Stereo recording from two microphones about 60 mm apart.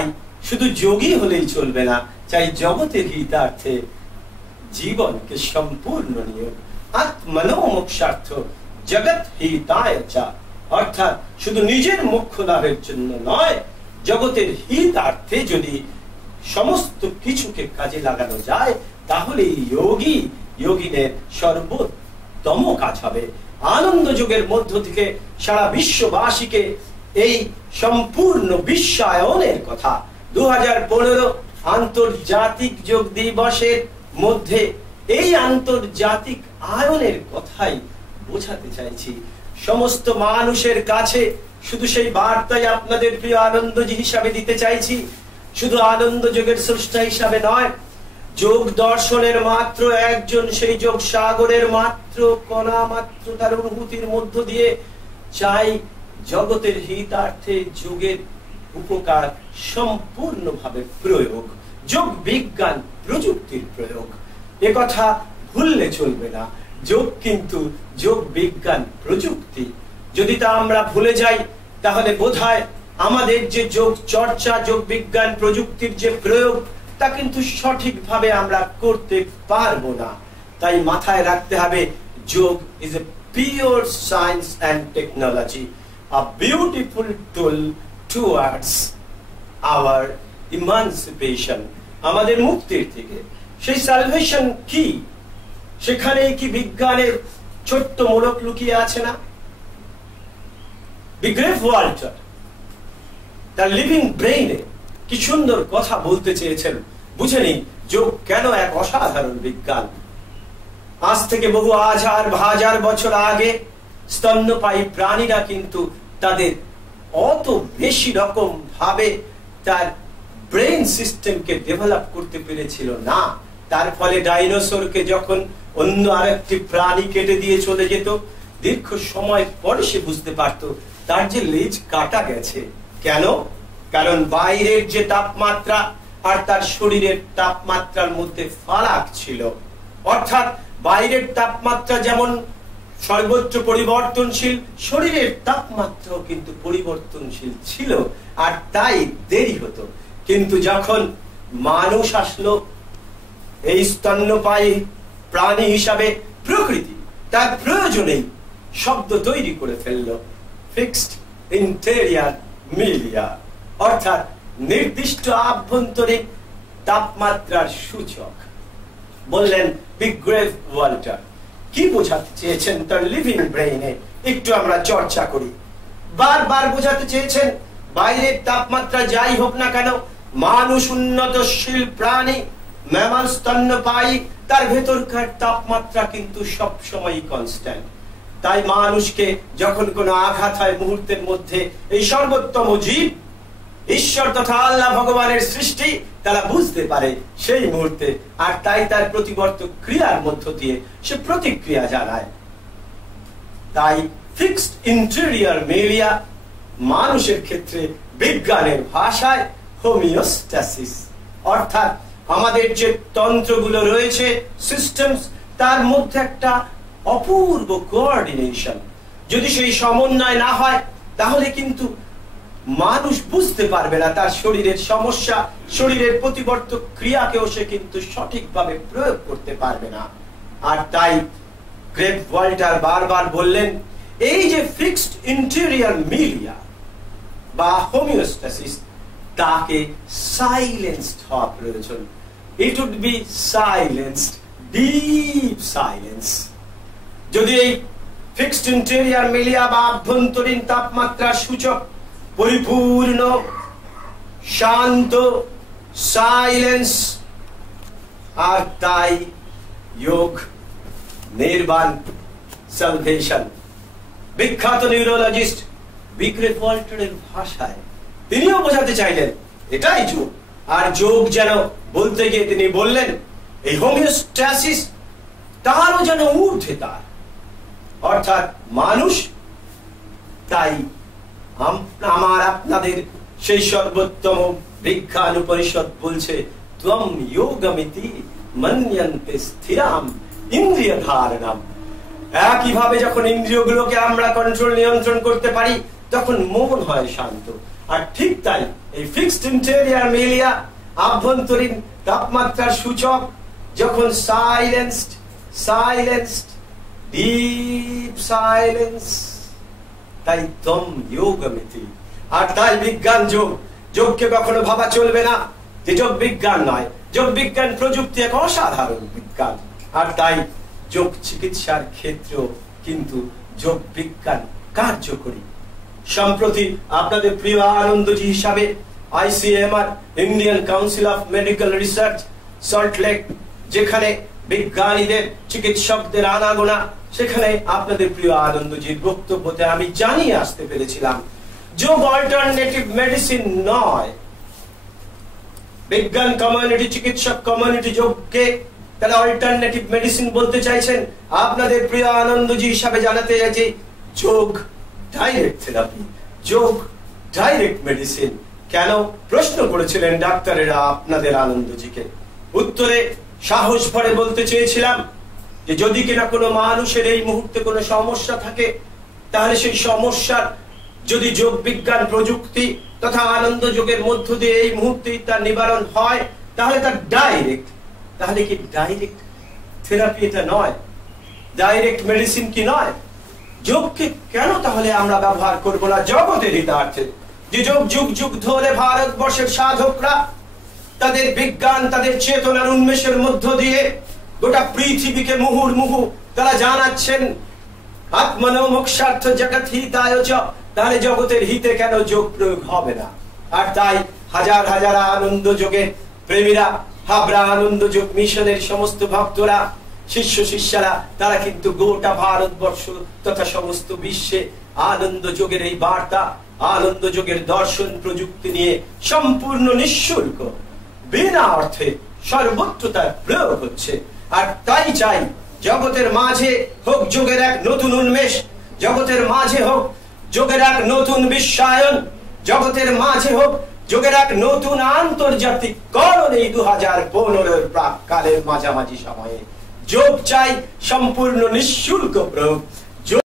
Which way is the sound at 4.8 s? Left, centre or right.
Centre.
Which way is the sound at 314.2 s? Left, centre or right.
Centre.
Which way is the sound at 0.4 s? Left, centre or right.
Centre.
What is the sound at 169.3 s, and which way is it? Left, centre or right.
A man's voice, centre.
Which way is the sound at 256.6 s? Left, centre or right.
Centre.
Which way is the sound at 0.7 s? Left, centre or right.
Centre.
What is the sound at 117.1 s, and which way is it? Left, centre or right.
Speech, centre.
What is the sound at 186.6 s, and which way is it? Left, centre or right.
A man's voice, centre.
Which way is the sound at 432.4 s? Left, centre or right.
Centre.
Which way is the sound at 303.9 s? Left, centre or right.
Centre.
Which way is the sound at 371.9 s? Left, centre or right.
Centre.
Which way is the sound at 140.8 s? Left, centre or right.
Centre.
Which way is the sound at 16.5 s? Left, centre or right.
Centre.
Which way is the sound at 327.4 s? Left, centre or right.
Centre.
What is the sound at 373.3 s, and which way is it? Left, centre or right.
A man's voice, centre.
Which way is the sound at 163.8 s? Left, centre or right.
Centre.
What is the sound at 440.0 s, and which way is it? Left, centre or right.
Speech, centre.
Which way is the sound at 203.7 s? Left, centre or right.
Centre.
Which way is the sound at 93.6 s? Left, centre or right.
Centre.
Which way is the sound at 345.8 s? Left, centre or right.
Centre.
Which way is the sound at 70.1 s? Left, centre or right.
Centre.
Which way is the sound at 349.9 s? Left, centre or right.
Centre.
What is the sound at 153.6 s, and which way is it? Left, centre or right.
A man's voice, centre.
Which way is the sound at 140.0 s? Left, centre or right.
Centre.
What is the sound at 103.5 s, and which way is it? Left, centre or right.
A man's voice, centre.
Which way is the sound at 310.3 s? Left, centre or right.
Centre.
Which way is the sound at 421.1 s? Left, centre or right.
Centre.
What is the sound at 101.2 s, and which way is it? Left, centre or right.
A man's voice, centre.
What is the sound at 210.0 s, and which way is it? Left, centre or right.
Speech, centre.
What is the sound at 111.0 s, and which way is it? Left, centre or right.
A man's voice, centre.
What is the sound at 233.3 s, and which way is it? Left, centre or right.
Speech, centre.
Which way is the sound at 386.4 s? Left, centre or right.
Centre.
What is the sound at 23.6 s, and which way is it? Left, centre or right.
A woman's voice, centre.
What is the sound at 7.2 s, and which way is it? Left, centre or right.
Speech, centre.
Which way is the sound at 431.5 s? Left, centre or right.
Centre.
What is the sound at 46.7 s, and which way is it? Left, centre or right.
Speech, centre.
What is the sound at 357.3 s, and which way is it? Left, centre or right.
A man's voice, centre.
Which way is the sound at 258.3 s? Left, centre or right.
Centre.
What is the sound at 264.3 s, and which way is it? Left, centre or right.
A man's voice, centre.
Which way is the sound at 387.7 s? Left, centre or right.
Centre.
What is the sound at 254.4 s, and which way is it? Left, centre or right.
Speech, centre.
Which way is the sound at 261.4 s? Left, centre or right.
Centre.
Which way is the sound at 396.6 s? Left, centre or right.
Centre.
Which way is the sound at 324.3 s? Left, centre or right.
Centre.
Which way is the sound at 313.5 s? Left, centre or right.
Centre.